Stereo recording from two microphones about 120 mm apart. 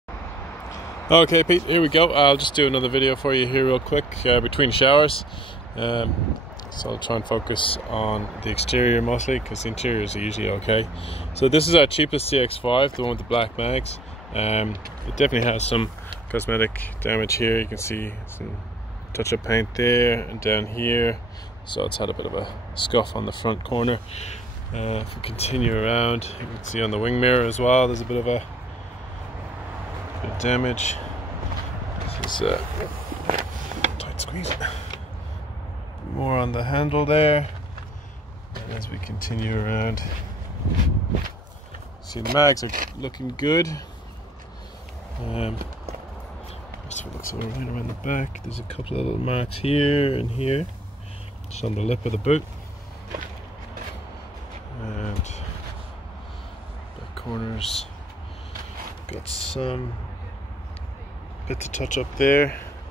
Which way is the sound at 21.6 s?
40° left (ahead or behind).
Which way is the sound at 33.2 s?
90° right.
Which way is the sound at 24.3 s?
65° left (ahead or behind).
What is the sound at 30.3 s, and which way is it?
Speech, 70° left (ahead or behind).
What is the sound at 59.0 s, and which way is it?
Speech, 70° left (ahead or behind).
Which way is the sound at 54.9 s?
85° left.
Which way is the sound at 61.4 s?
75° left (ahead or behind).